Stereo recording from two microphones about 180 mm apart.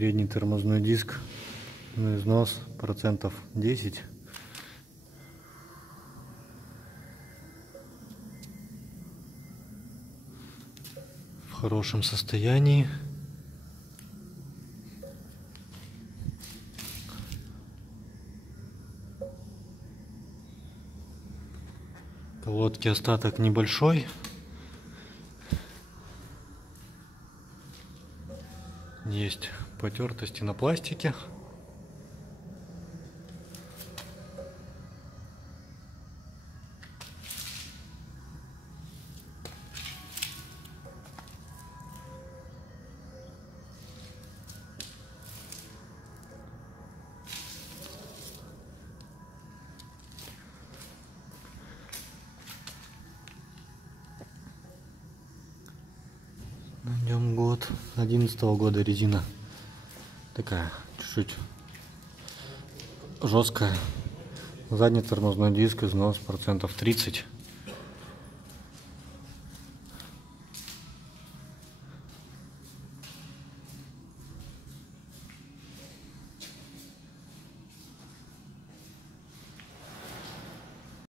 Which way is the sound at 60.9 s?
25° right (ahead or behind).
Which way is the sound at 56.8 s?
15° right (ahead or behind).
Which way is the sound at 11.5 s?
Centre (ahead or behind).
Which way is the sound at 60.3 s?
20° right (ahead or behind).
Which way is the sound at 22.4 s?
10° left (ahead or behind).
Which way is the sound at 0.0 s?
15° right (ahead or behind).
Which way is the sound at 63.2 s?
25° right (ahead or behind).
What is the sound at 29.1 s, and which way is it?
Speech, 5° right (ahead or behind).